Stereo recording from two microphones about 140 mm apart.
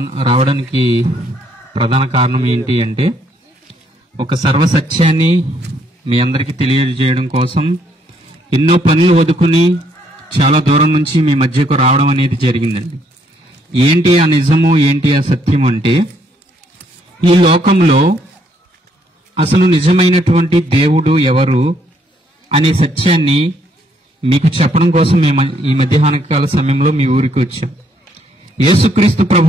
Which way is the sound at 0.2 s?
40° right (ahead or behind).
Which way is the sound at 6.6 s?
45° right (ahead or behind).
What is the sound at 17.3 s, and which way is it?
A man's voice, 40° right (ahead or behind).